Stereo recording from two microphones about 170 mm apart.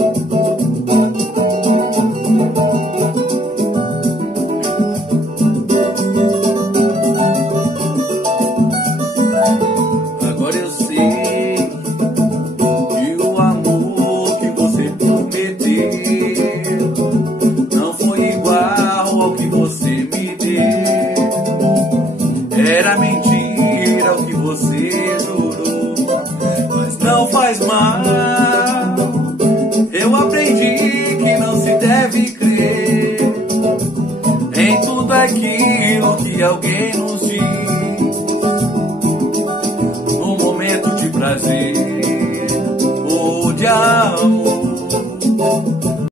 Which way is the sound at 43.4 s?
15° left (ahead or behind).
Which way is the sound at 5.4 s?
40° right (ahead or behind).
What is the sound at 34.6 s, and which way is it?
Music, 10° left (ahead or behind).